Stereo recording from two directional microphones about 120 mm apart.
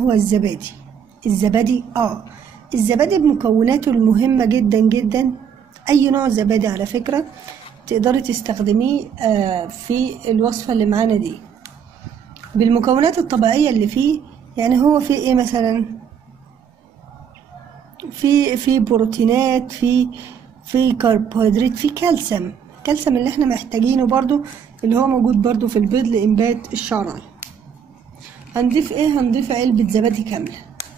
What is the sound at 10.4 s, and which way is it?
Speech, 30° right (ahead or behind).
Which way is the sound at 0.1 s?
40° right (ahead or behind).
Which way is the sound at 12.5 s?
35° right (ahead or behind).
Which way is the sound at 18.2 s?
30° right (ahead or behind).